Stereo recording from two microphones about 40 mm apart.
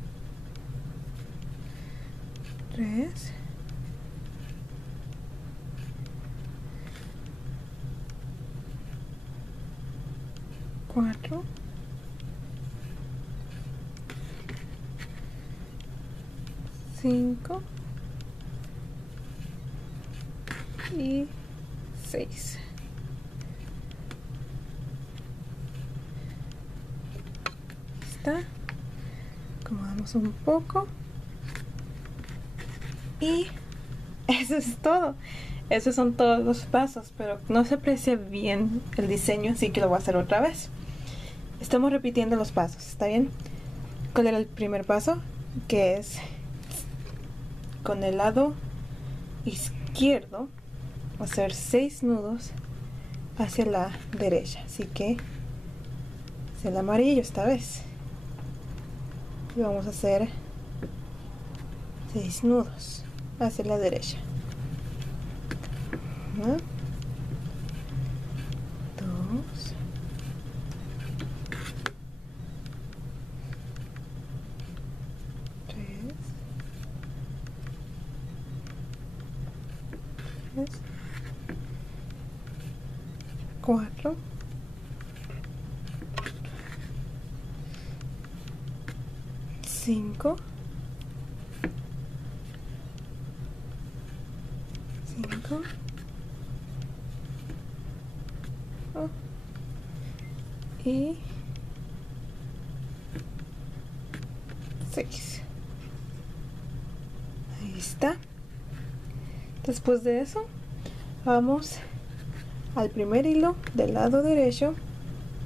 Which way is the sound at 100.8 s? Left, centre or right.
Centre.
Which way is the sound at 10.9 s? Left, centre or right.
Centre.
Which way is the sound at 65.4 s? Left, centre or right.
Centre.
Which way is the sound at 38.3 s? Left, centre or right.
Centre.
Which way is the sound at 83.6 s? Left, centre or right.
Centre.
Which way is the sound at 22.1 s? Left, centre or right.
Centre.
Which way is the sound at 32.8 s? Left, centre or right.
Centre.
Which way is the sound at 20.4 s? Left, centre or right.
Centre.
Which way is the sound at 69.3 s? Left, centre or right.
Centre.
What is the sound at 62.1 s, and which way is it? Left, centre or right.
A woman's voice, centre.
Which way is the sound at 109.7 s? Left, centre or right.
Centre.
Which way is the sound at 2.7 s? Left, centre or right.
Centre.